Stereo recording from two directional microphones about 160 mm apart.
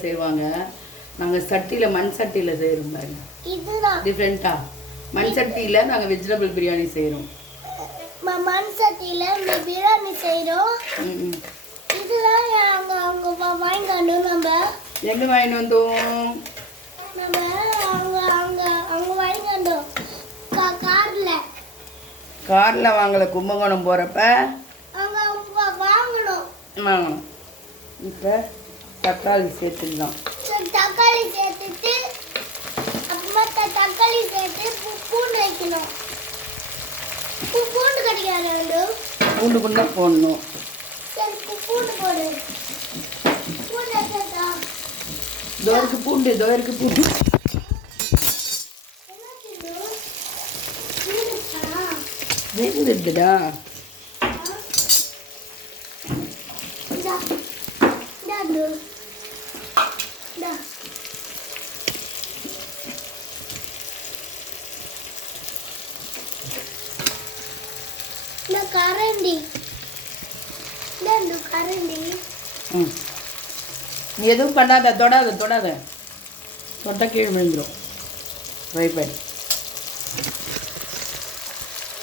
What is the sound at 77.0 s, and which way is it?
Speech, 40° left (ahead or behind).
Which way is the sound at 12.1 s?
35° right (ahead or behind).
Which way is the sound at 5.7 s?
50° left (ahead or behind).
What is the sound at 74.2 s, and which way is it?
Speech, 30° left (ahead or behind).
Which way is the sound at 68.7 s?
30° right (ahead or behind).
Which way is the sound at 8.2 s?
25° right (ahead or behind).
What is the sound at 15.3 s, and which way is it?
A woman's voice, 45° left (ahead or behind).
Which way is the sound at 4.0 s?
50° left (ahead or behind).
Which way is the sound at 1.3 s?
50° left (ahead or behind).